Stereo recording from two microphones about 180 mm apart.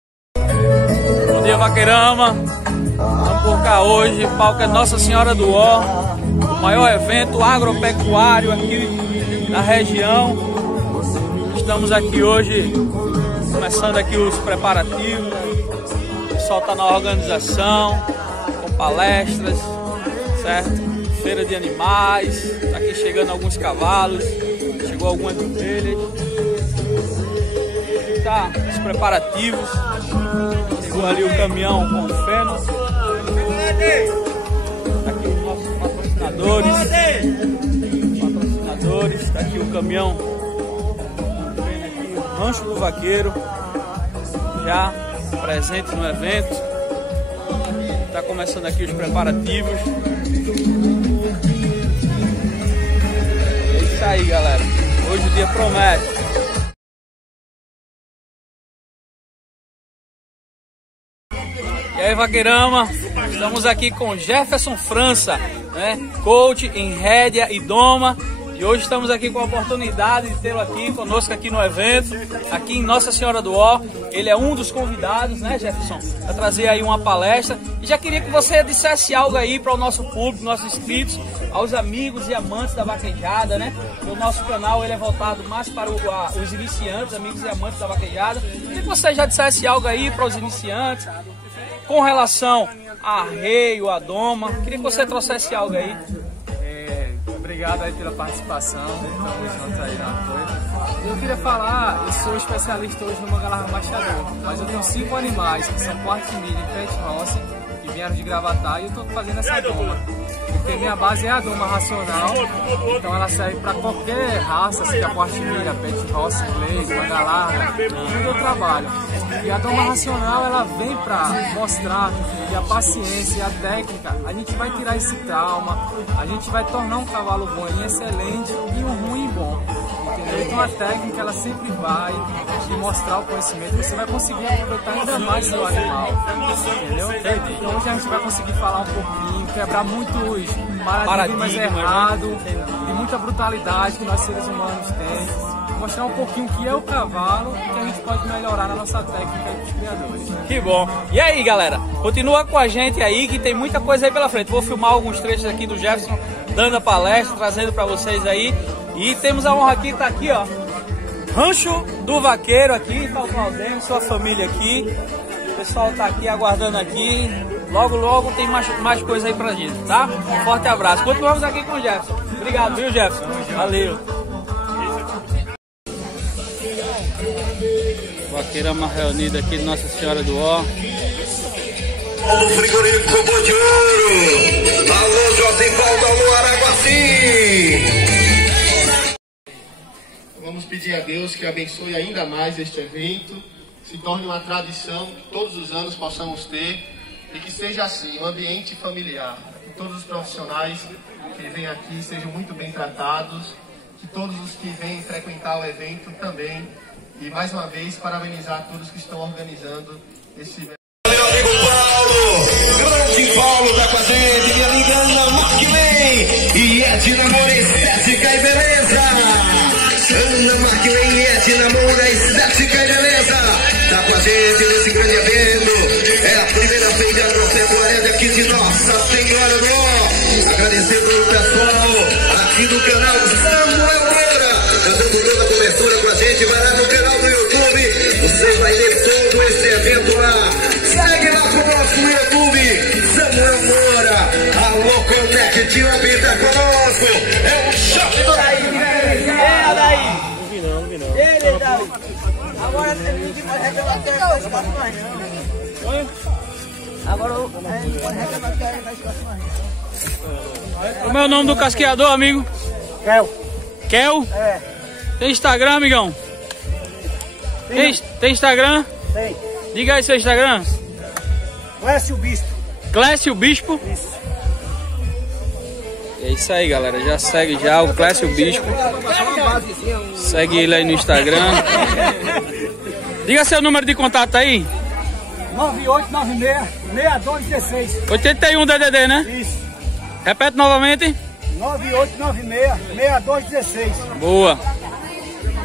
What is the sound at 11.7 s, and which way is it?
A man's voice, 5° left (ahead or behind).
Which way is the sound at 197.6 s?
15° right (ahead or behind).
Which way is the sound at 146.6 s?
10° left (ahead or behind).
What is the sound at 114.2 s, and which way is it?
Speech, 10° left (ahead or behind).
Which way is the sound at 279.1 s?
75° right (ahead or behind).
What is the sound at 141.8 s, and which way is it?
Speech, 10° left (ahead or behind).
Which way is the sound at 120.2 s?
15° left (ahead or behind).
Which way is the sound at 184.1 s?
70° right (ahead or behind).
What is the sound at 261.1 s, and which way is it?
A man's voice, centre (ahead or behind).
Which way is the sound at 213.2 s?
40° right (ahead or behind).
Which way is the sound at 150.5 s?
10° right (ahead or behind).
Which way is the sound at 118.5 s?
15° left (ahead or behind).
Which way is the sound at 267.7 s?
5° right (ahead or behind).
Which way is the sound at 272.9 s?
5° right (ahead or behind).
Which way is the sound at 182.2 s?
15° right (ahead or behind).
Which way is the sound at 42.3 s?
15° right (ahead or behind).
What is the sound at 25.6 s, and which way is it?
Speech, 5° left (ahead or behind).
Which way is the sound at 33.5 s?
55° left (ahead or behind).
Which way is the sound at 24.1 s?
60° right (ahead or behind).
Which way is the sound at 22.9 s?
Centre (ahead or behind).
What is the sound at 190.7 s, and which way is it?
Speech, 60° left (ahead or behind).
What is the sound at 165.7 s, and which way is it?
Music, 15° right (ahead or behind).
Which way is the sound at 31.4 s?
10° right (ahead or behind).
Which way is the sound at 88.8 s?
5° right (ahead or behind).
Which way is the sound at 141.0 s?
10° right (ahead or behind).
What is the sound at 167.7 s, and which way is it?
A man's voice, 15° right (ahead or behind).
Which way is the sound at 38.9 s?
10° right (ahead or behind).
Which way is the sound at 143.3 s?
10° left (ahead or behind).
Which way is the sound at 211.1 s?
45° right (ahead or behind).